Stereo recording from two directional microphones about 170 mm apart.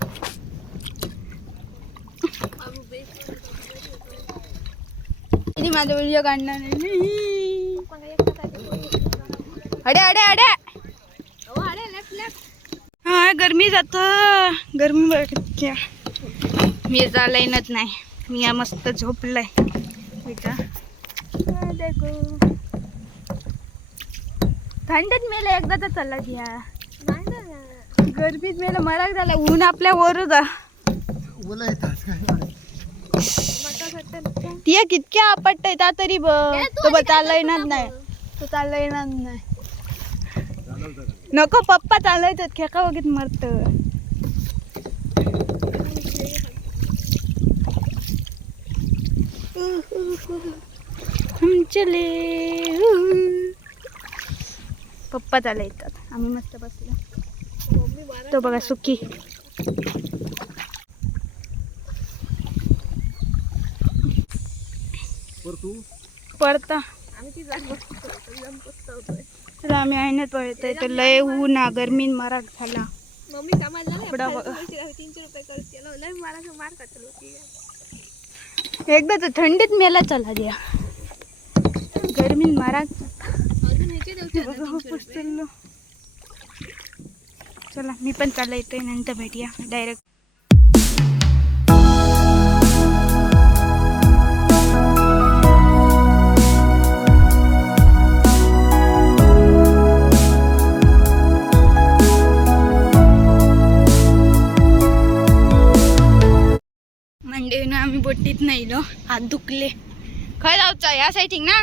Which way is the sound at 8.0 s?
15° right (ahead or behind).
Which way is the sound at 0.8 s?
50° left (ahead or behind).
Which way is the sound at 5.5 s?
10° left (ahead or behind).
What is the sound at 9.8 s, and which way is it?
Speech, 15° left (ahead or behind).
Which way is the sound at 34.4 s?
5° right (ahead or behind).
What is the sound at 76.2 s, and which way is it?
Speech, centre (ahead or behind).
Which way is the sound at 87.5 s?
25° left (ahead or behind).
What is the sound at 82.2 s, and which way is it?
Speech, 10° left (ahead or behind).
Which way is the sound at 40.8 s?
10° right (ahead or behind).